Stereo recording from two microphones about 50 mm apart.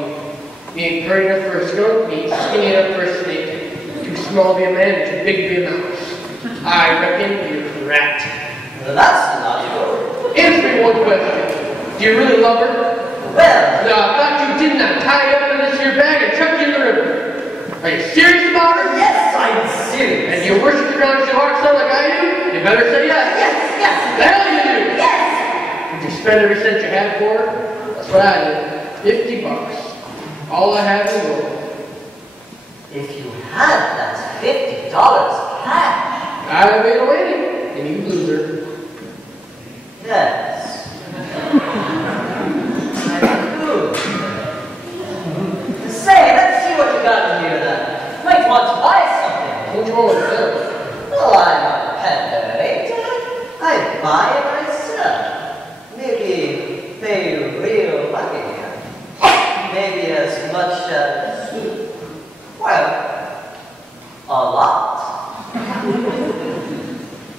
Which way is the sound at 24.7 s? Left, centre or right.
Centre.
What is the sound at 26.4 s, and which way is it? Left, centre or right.
A man's voice, centre.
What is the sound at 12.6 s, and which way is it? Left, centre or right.
A man's voice, centre.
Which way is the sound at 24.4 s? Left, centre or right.
Right.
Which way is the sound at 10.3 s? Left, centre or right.
Centre.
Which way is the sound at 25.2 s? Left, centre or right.
Centre.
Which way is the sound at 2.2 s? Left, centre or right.
Centre.